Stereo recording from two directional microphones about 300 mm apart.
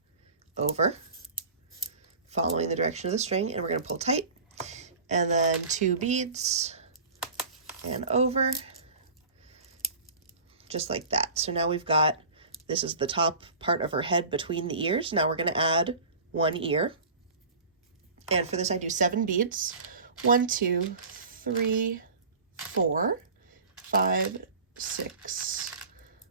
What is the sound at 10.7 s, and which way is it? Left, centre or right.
Speech, centre.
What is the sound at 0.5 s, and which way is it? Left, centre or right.
Speech, right.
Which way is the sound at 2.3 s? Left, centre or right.
Right.